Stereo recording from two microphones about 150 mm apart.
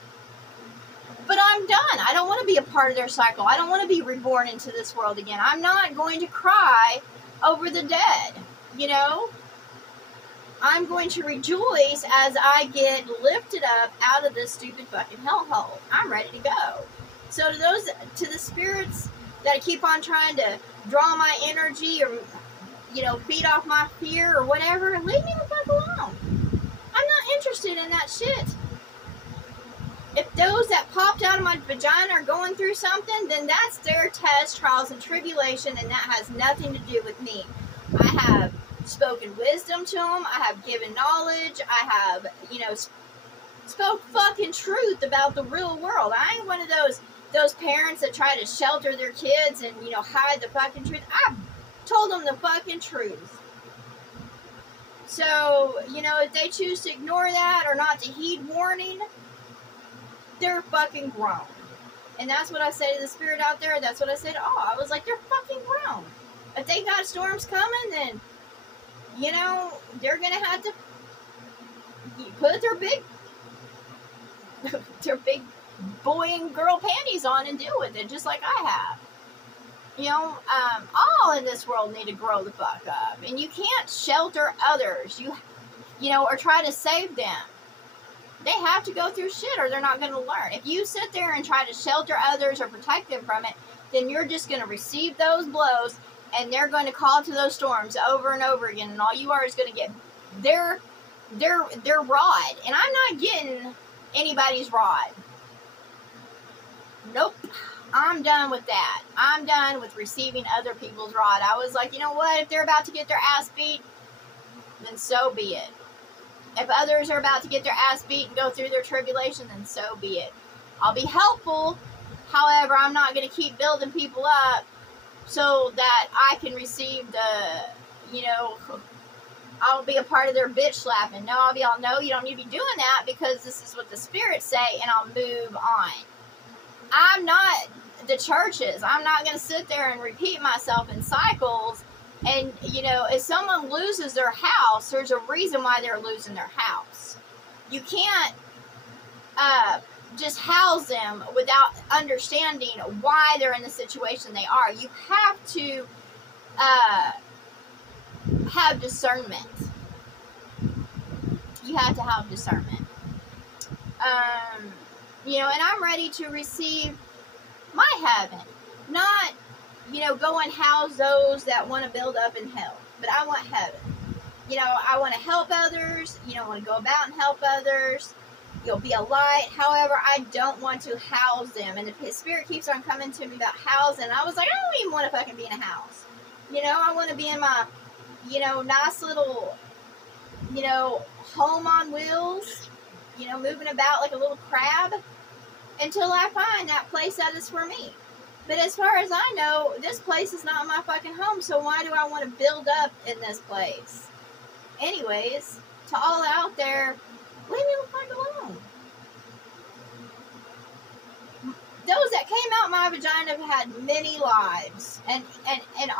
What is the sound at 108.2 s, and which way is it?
A woman's voice, 15° left (ahead or behind).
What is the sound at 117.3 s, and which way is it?
Speech, 25° right (ahead or behind).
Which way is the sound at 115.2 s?
20° left (ahead or behind).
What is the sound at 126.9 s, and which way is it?
A woman's voice, 15° left (ahead or behind).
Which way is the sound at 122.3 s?
15° left (ahead or behind).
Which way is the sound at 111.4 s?
20° left (ahead or behind).